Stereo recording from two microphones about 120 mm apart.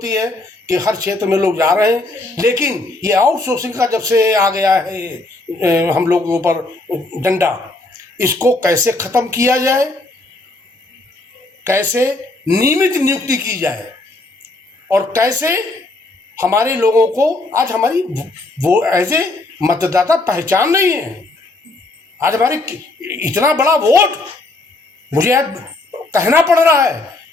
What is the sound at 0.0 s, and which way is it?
Speech, 30° right (ahead or behind).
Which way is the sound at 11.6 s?
20° right (ahead or behind).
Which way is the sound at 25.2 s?
25° right (ahead or behind).